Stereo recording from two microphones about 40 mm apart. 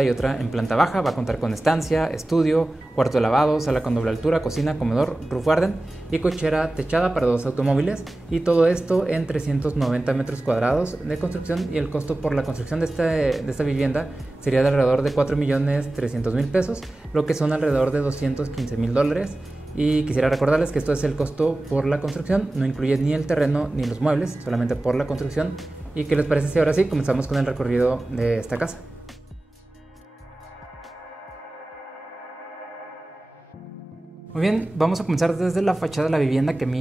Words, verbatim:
y otra en planta baja. Va a contar con estancia, estudio, cuarto de lavado, sala con doble altura, cocina, comedor, roof garden y cochera techada para dos automóviles, y todo esto en trescientos noventa metros cuadrados de construcción, y el costo por la construcción de, este, de esta vivienda sería de alrededor de cuatro millones trescientos mil pesos, lo que son alrededor de doscientos quince mil dólares. Y quisiera recordarles que esto es el costo por la construcción, no incluye ni el terreno ni los muebles, solamente por la construcción. ¿Y qué les parece si ahora sí comenzamos con el recorrido de esta casa? Muy bien, vamos a comenzar desde la fachada de la vivienda, que a mí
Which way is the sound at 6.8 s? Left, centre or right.
Right.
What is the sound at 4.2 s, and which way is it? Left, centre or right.
Speech, centre.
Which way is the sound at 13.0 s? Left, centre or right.
Right.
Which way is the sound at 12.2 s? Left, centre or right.
Centre.